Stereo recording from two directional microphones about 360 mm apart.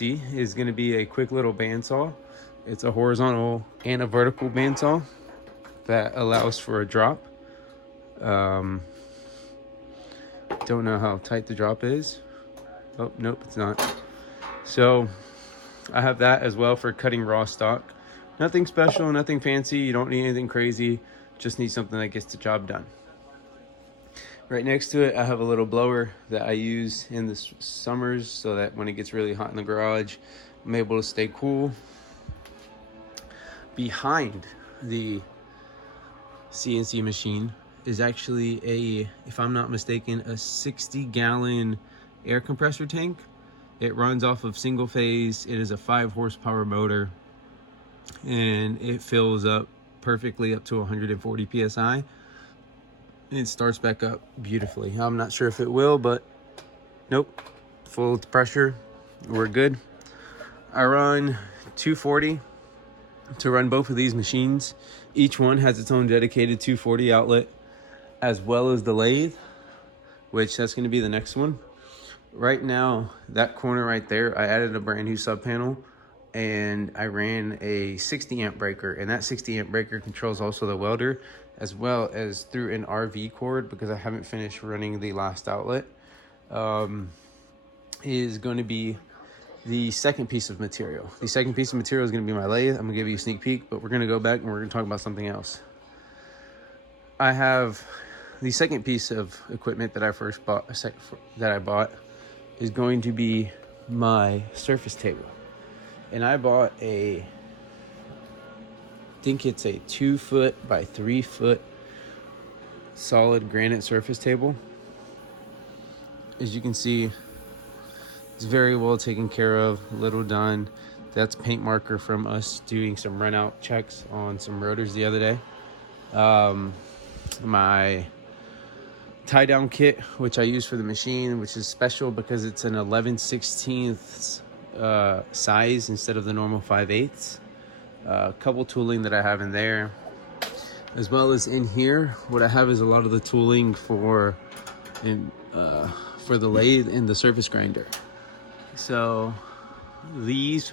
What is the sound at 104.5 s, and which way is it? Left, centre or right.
Speech, centre.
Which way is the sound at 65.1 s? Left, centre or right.
Right.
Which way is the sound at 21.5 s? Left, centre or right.
Centre.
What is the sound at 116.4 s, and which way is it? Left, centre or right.
Speech, centre.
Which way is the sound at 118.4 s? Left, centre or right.
Centre.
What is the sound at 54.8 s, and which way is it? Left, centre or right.
Speech, centre.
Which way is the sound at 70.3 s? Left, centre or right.
Centre.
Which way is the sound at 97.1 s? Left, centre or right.
Centre.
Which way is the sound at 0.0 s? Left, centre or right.
Centre.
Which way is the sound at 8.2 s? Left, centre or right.
Centre.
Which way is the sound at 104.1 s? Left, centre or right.
Right.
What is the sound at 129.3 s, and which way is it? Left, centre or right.
Speech, right.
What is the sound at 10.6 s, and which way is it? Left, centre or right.
Speech, centre.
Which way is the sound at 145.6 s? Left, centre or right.
Centre.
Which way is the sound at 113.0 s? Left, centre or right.
Right.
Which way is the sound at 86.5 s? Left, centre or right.
Centre.